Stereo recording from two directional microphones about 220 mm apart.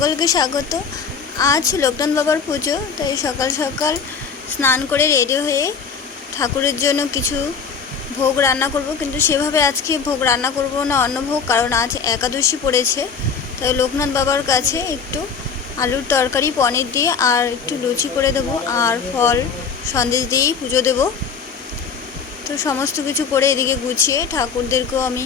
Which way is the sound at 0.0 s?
15° left (ahead or behind).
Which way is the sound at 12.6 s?
15° left (ahead or behind).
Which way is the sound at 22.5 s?
10° left (ahead or behind).